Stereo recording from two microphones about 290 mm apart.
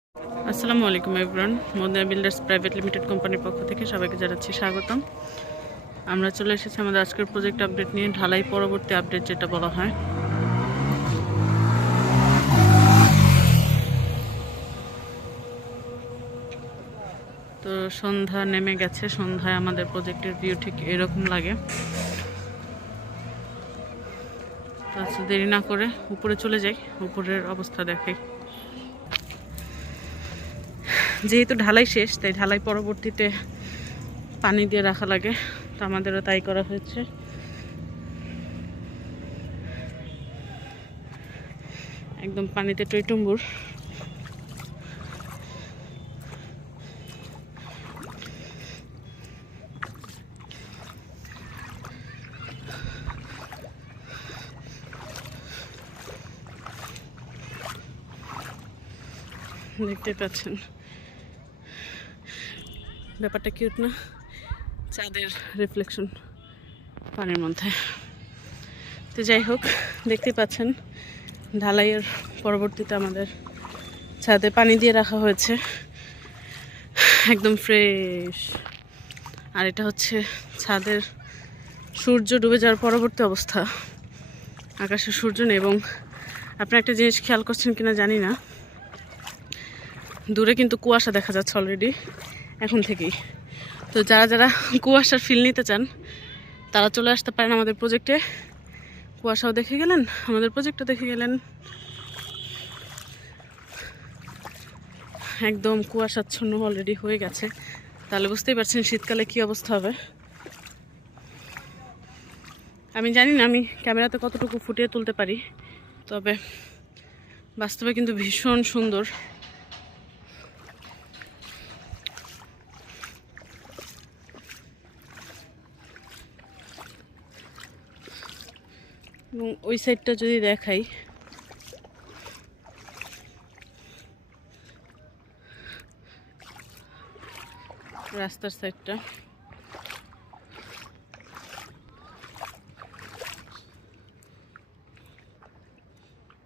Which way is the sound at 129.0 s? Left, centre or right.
Centre.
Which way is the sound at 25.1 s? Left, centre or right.
Centre.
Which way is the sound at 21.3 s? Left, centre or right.
Centre.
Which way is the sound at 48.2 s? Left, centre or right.
Centre.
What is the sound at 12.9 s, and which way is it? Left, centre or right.
Vehicle, left.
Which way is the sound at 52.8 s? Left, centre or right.
Centre.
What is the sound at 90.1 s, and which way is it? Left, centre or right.
Speech, centre.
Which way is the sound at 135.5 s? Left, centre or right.
Centre.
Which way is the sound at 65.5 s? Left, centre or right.
Centre.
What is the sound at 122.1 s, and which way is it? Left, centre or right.
Boat, centre.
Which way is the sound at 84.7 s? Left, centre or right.
Centre.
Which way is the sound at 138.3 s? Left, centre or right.
Centre.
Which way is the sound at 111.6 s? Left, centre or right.
Centre.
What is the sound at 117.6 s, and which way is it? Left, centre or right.
Speech, centre.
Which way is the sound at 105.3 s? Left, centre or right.
Centre.